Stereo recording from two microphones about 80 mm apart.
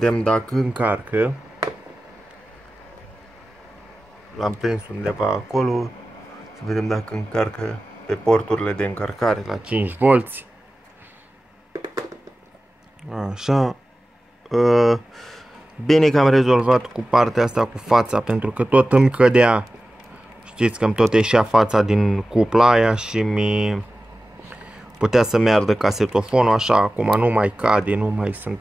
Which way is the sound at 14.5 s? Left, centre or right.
Centre.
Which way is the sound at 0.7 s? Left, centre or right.
Centre.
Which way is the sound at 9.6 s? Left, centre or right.
Centre.